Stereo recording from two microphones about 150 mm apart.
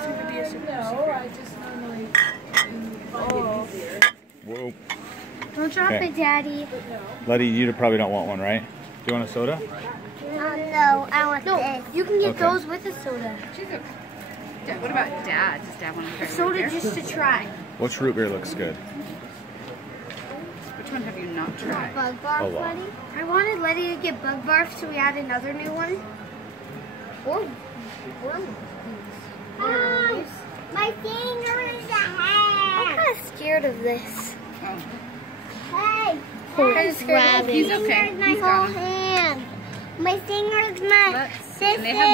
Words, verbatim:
No, I just normally find oh. it easier. Whoa. Don't drop okay. it, Daddy. Letty, you probably don't want one, right? Do you want a soda? Um, no, I want no, this. You can get okay. those with a soda. What about Dad? Does Dad want a soda just to try? Which root beer looks good? Which one have you not tried? Bug Barf, Letty. I wanted Letty to get Bug Barf, so we had another new one. Or worm. Um, my finger is a head. I'm kind of scared of this. Oh. Hey, hey, grab it. He's okay. My He's whole hand. My finger's my. Let's,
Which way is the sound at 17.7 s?
20° left (ahead or behind).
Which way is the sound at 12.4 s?
5° right (ahead or behind).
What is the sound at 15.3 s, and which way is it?
A woman's voice, 90° left.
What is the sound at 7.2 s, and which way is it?
Speech, 15° left (ahead or behind).